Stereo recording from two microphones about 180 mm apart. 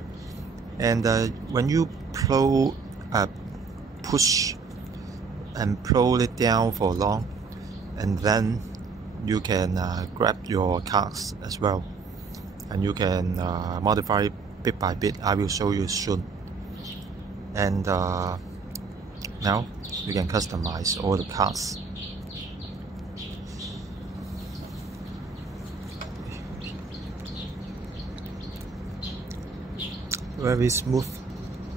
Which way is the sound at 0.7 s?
20° right (ahead or behind).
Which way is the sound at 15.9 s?
20° right (ahead or behind).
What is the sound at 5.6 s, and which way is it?
Speech, 20° right (ahead or behind).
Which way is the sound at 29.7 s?
15° right (ahead or behind).